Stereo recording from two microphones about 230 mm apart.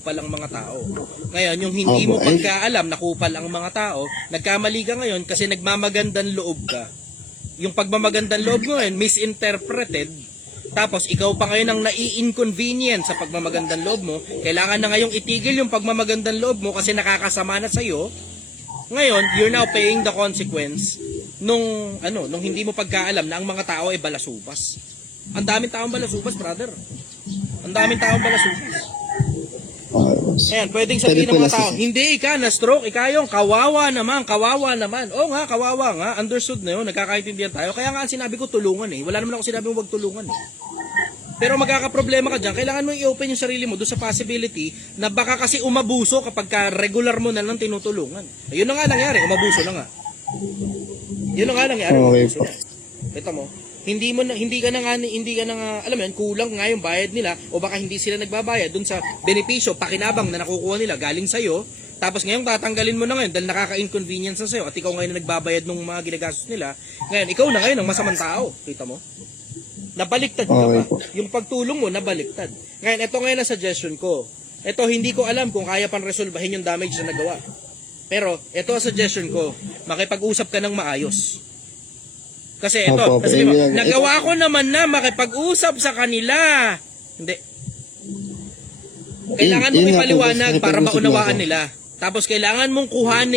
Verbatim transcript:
palang mga tao. Ngayon, yung hindi mo pagkaalam na kupal ang mga tao, nagkamali ka ngayon kasi nagmamagandang loob ka. Yung pagmamagandang loob mo ngayon, misinterpreted, tapos ikaw pa ngayon ang nai-inconvenience sa pagmamagandang loob mo, kailangan na ngayong itigil yung pagmamagandang loob mo kasi nakakasama na sa'yo. Ngayon, you're now paying the consequence nung, ano, nung hindi mo pagkaalam na ang mga tao ay balasubas. Ang daming taong balasubas, brother. Ang daming taong balasubas. Ayan, pwedeng sabihin ng mga tao, hindi ika na-stroke, ika yung kawawa naman, kawawa naman. Oo nga, kawawa nga, understood na yun, nagkakaintindihan tayo. Kaya nga sinabi ko tulungan eh, wala naman ako sinabi mo wag tulungan eh. Pero magkakaproblema ka dyan, kailangan mo i-open yung sarili mo doon sa possibility na baka kasi umabuso kapag ka regular mo na lang tinutulungan. Ayun na nga nangyari, umabuso na nga. Yun na nga nangyari, umabuso na. Ito mo. Hindi mo na, hindi ka na nga, hindi ka na nga, alam mo yan, kulang nga yung bayad nila o baka hindi sila nagbabayad dun sa benepisyo, pakinabang na nakukuha nila galing sa'yo, tapos ngayon tatanggalin mo na ngayon dahil nakaka-inconvenience na sa'yo at ikaw ngayon na nagbabayad ng mga ginagastos nila, ngayon ikaw na ngayon ang masamang tao, kita mo? Nabaliktad ka pa. Yung pagtulong mo, nabaliktad. Ngayon, ito ngayon ang suggestion ko. Ito, hindi ko alam kung kaya pang resolbahin yung damage na nagawa. Pero, ito ang suggestion ko, makipag-usap ka ng maayos. Kasi ito, Opo, kasi diba, nagawa ko naman na makipag-usap sa kanila. Hindi. Kailangan mong ipaliwanag para maunawaan nila. Tapos kailangan mong kuhanin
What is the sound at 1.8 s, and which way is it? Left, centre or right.
Speech, left.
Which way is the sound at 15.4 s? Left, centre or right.
Centre.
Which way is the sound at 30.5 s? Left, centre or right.
Centre.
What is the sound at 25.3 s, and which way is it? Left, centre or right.
Speech, centre.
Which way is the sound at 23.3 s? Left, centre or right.
Centre.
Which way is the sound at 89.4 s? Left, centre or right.
Centre.